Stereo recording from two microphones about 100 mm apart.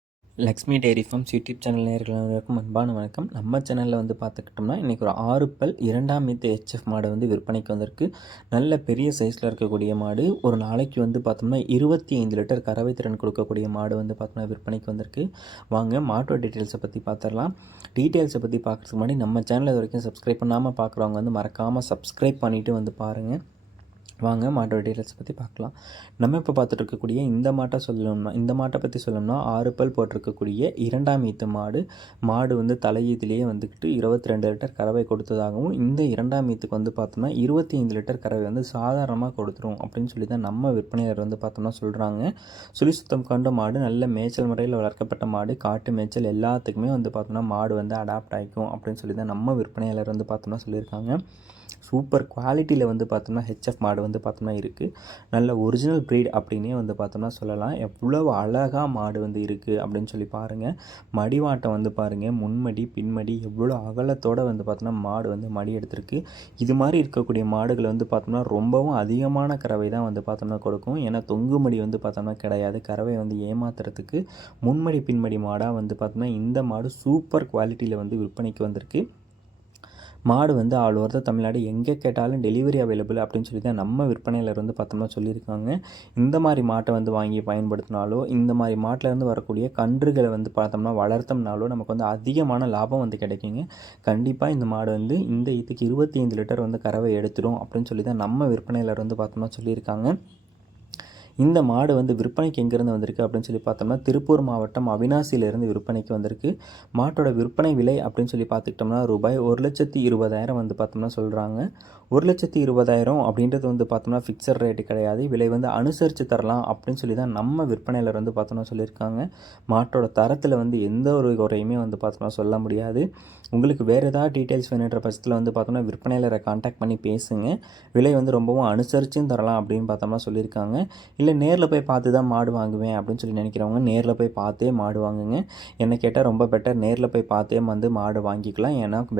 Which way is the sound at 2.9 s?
45° right (ahead or behind).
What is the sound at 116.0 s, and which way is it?
Speech, 40° right (ahead or behind).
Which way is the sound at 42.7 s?
40° right (ahead or behind).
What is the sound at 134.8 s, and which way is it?
Speech, 30° right (ahead or behind).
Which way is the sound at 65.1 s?
40° right (ahead or behind).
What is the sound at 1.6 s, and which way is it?
Speech, 80° right.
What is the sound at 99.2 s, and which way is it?
Speech, 50° right (ahead or behind).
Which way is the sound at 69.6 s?
35° right (ahead or behind).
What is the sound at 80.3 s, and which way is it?
Speech, 50° right (ahead or behind).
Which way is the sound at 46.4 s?
45° right (ahead or behind).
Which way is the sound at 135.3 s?
45° right (ahead or behind).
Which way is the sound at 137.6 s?
40° right (ahead or behind).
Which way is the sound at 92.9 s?
35° right (ahead or behind).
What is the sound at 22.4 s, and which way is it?
Speech, 40° right (ahead or behind).